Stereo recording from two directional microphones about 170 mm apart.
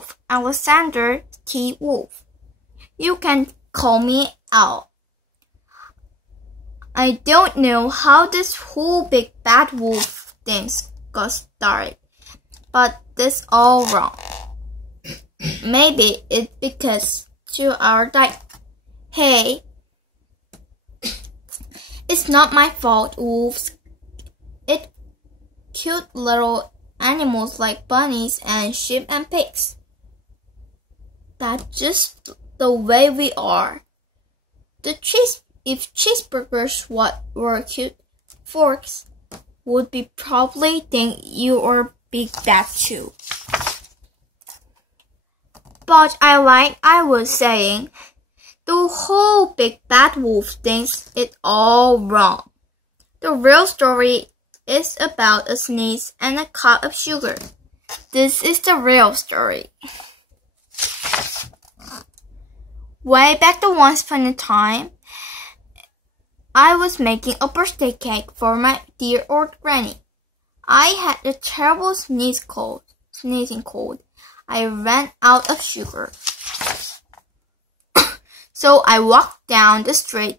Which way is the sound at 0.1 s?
15° right (ahead or behind).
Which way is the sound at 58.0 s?
25° right (ahead or behind).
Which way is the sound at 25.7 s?
30° right (ahead or behind).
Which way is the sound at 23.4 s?
30° right (ahead or behind).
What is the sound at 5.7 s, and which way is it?
Crow, 15° right (ahead or behind).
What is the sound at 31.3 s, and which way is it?
A woman's voice, 30° right (ahead or behind).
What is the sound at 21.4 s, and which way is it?
Speech, 30° right (ahead or behind).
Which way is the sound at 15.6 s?
30° right (ahead or behind).